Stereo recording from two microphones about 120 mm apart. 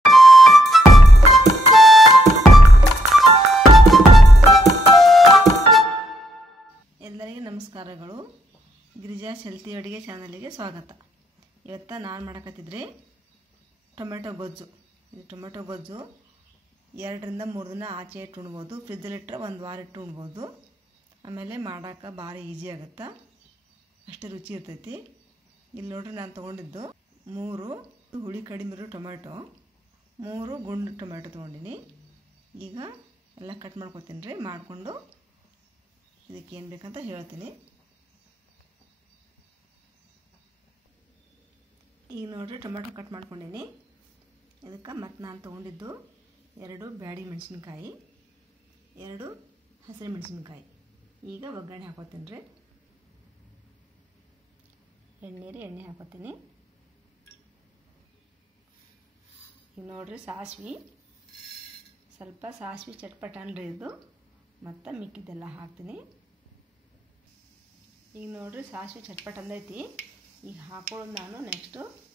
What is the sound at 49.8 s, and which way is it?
Speech, 30° right (ahead or behind).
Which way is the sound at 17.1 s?
35° right (ahead or behind).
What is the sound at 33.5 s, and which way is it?
Speech, 35° right (ahead or behind).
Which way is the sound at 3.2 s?
Centre (ahead or behind).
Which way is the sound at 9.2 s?
35° right (ahead or behind).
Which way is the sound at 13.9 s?
30° right (ahead or behind).